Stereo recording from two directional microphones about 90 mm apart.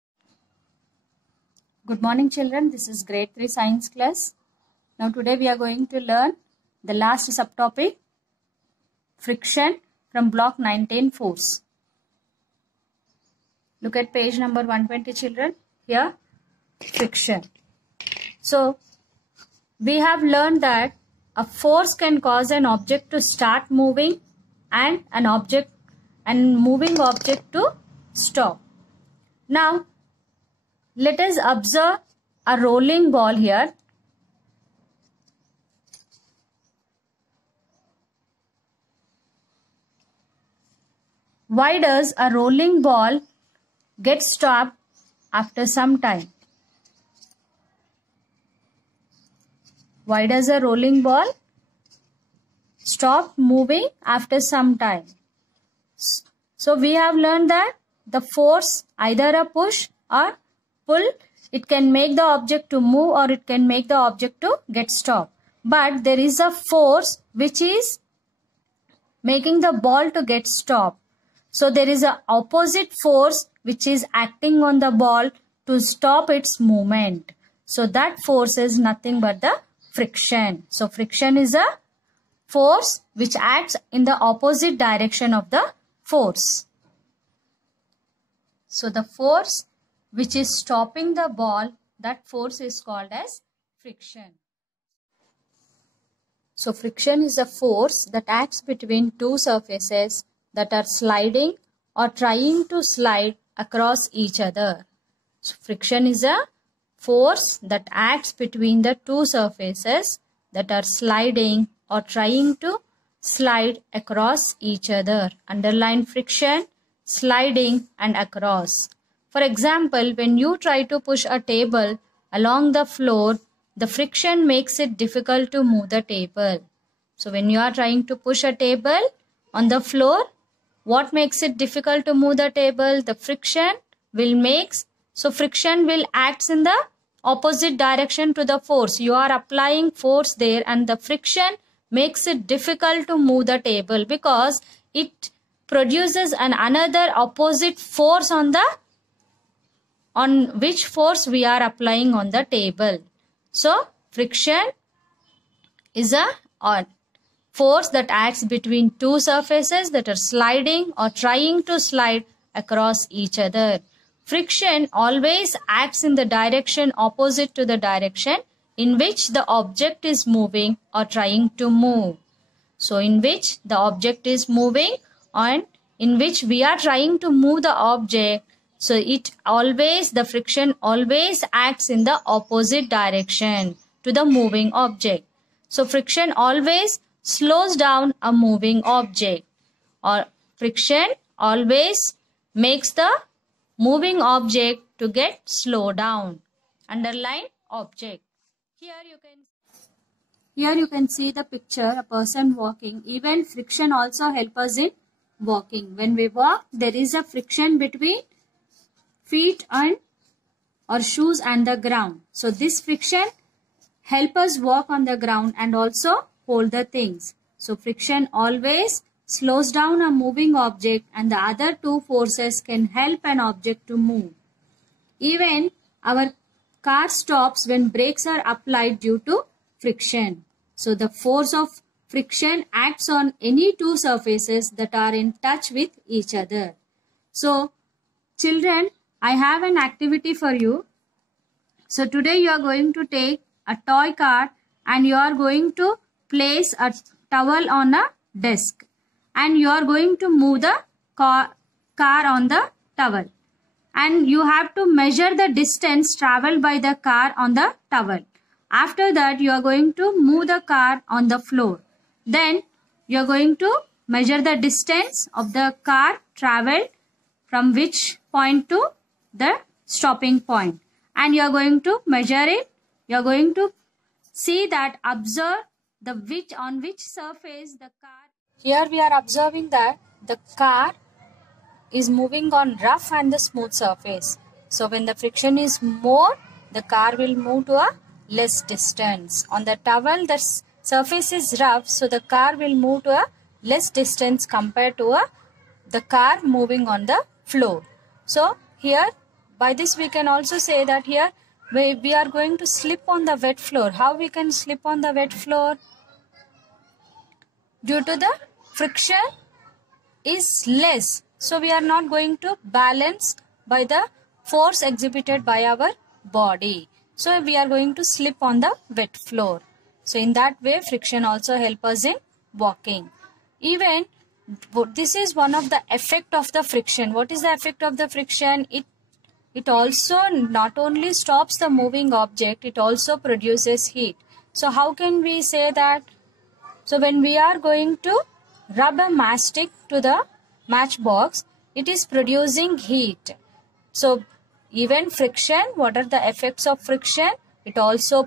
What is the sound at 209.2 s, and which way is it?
A woman's voice, 25° right (ahead or behind).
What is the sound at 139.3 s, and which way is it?
A woman's voice, 15° right (ahead or behind).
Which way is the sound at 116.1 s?
15° right (ahead or behind).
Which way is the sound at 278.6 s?
35° right (ahead or behind).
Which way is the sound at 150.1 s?
15° right (ahead or behind).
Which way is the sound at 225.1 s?
35° right (ahead or behind).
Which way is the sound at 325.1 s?
40° right (ahead or behind).